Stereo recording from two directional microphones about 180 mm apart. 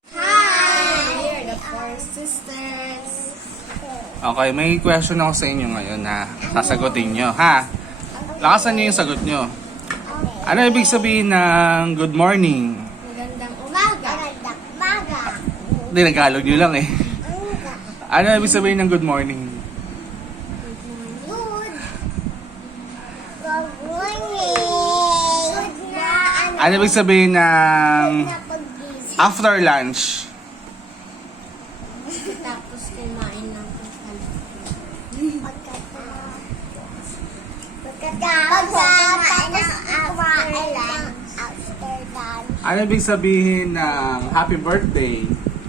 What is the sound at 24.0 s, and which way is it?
Baby cry, 5° right (ahead or behind).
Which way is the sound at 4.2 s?
5° right (ahead or behind).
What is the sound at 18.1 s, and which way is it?
A man's voice, 5° right (ahead or behind).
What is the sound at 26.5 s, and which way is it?
Speech, 5° right (ahead or behind).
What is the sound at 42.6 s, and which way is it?
Speech, 10° left (ahead or behind).